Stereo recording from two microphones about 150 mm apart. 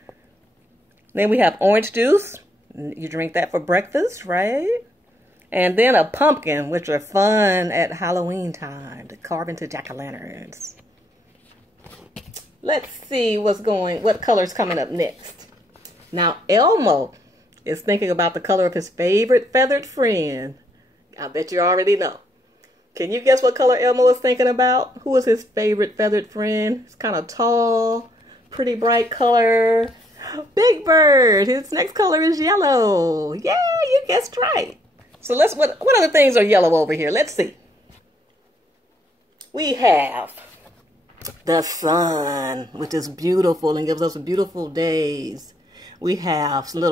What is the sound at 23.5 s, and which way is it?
Speech, 20° right (ahead or behind).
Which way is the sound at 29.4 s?
15° right (ahead or behind).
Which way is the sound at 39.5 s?
25° right (ahead or behind).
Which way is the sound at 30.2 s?
25° right (ahead or behind).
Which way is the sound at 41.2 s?
25° right (ahead or behind).